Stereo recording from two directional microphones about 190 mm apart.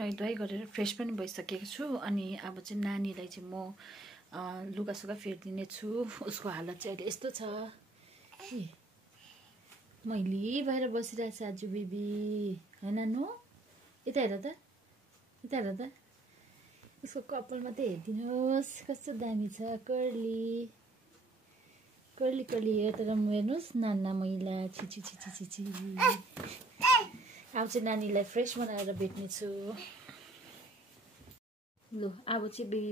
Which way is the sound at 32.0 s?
30° left (ahead or behind).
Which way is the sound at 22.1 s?
40° right (ahead or behind).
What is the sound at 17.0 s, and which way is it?
Speech, 40° right (ahead or behind).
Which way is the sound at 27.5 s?
40° right (ahead or behind).